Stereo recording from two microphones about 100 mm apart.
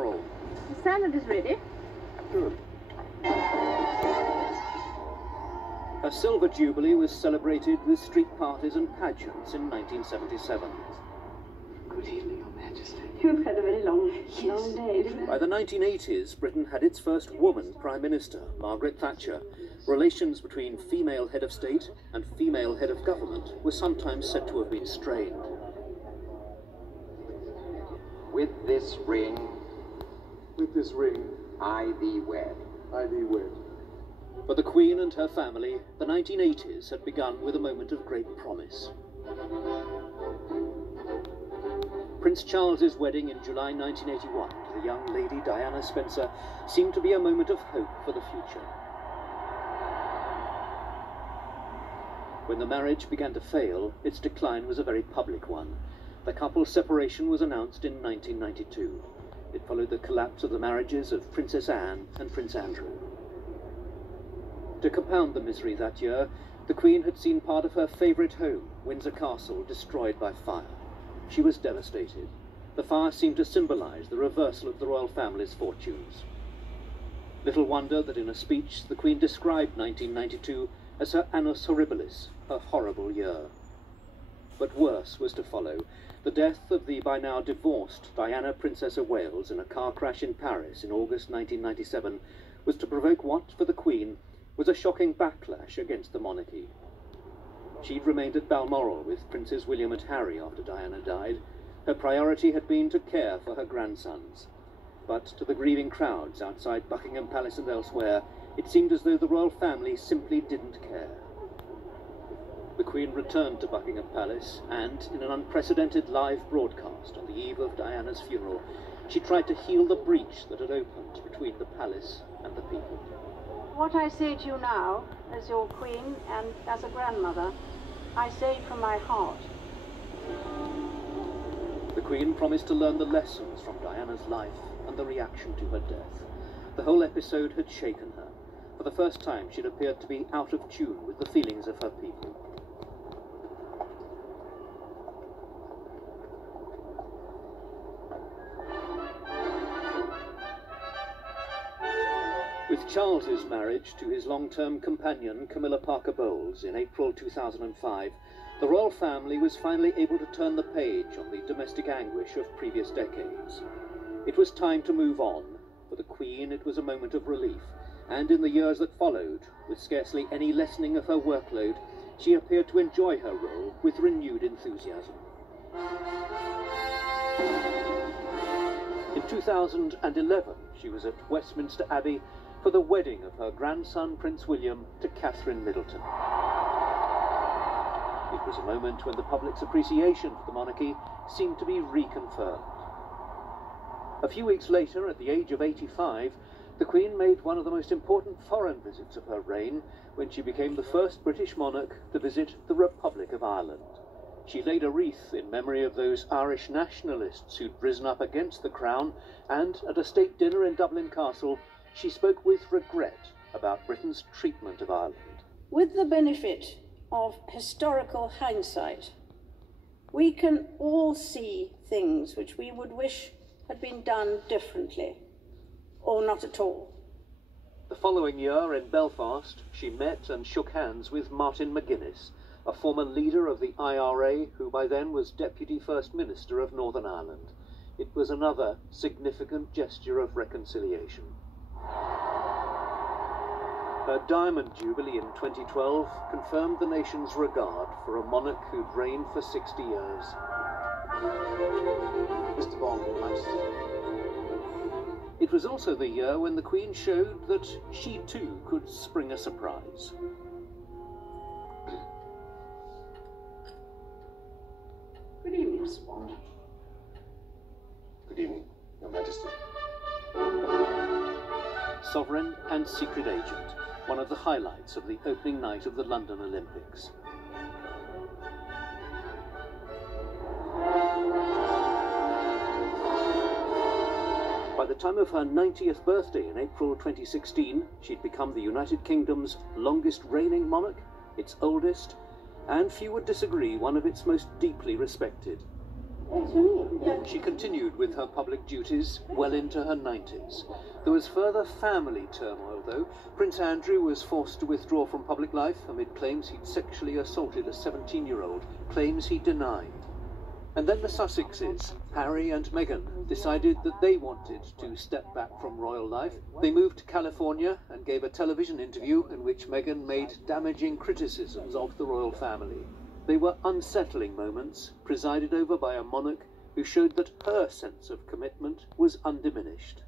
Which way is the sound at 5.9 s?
5° right (ahead or behind).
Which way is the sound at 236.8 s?
Centre (ahead or behind).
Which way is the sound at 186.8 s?
Centre (ahead or behind).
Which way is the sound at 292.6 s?
5° right (ahead or behind).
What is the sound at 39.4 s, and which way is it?
A man's voice, centre (ahead or behind).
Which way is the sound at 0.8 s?
5° right (ahead or behind).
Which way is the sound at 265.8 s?
5° left (ahead or behind).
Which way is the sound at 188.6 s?
5° right (ahead or behind).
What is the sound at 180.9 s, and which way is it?
Speech, 5° right (ahead or behind).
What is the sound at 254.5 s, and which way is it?
Music, 10° right (ahead or behind).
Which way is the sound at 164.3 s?
5° right (ahead or behind).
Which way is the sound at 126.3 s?
Centre (ahead or behind).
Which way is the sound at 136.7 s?
10° right (ahead or behind).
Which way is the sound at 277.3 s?
5° right (ahead or behind).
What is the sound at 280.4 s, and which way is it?
Music, 5° right (ahead or behind).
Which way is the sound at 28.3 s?
5° right (ahead or behind).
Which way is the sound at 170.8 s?
5° right (ahead or behind).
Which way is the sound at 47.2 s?
5° right (ahead or behind).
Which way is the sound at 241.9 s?
Centre (ahead or behind).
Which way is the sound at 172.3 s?
35° right (ahead or behind).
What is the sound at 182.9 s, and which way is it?
Speech, 10° right (ahead or behind).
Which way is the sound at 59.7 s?
5° right (ahead or behind).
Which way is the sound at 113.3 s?
5° left (ahead or behind).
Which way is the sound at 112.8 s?
Centre (ahead or behind).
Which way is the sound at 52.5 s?
Centre (ahead or behind).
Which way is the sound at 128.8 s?
Centre (ahead or behind).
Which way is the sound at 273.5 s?
5° left (ahead or behind).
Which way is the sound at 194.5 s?
10° right (ahead or behind).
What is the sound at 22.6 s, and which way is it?
Speech, 45° right (ahead or behind).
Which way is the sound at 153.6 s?
10° right (ahead or behind).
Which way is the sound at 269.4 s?
5° left (ahead or behind).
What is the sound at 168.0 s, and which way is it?
A man's voice, 5° right (ahead or behind).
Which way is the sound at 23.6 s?
Centre (ahead or behind).